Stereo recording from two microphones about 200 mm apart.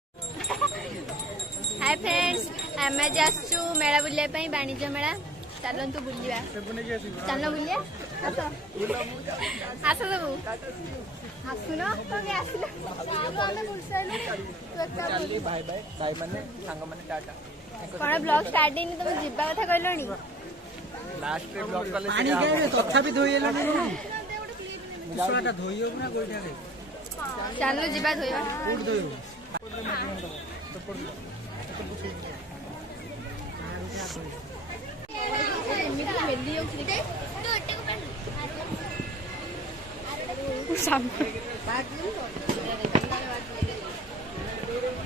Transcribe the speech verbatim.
Hi friends, आम आज आसचु मेला बुलिया वाणिज्य मेला। चलतु बुलिया, चल बुलिया आस आस सब आसुन कहीं आसिल कौन ब्लॉग स्टार्ट नहीं तुम जीवा कथा कहलनी लास्ट रे ब्लॉग कले पानी के तथापि धोइलनी मुसलाटा धोइयो ना गोइठा रे चलो जीवा धोइबा उठ धोइयो तो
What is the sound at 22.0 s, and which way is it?
Speech, 65° right (ahead or behind).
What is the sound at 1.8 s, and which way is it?
Speech, 5° right (ahead or behind).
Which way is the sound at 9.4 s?
5° right (ahead or behind).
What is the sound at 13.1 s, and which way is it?
Speech, 30° left (ahead or behind).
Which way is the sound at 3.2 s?
Centre (ahead or behind).